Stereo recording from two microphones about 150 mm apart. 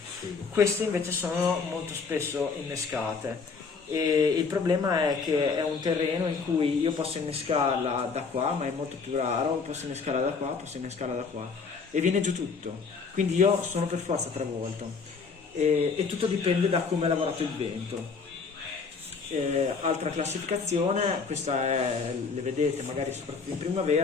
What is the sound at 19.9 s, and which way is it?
Speech, 50° right (ahead or behind).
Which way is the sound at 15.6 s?
45° right (ahead or behind).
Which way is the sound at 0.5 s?
15° right (ahead or behind).